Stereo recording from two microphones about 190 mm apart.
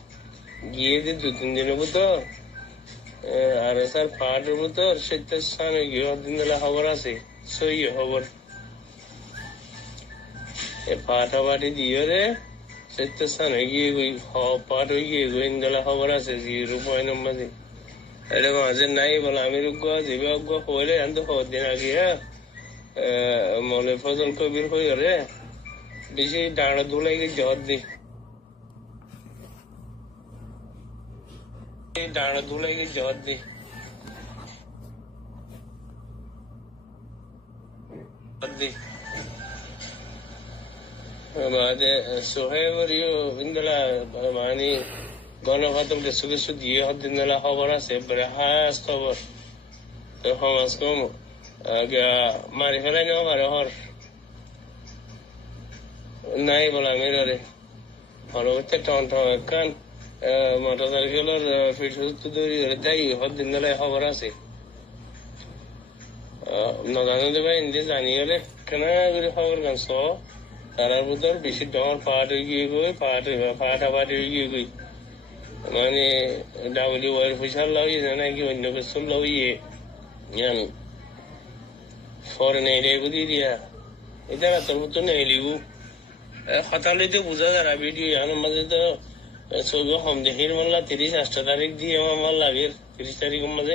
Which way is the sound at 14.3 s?
30° left (ahead or behind).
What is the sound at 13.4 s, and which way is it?
Speech, 75° left (ahead or behind).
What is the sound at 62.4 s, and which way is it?
Speech, 75° left (ahead or behind).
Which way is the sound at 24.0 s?
30° left (ahead or behind).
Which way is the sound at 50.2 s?
30° left (ahead or behind).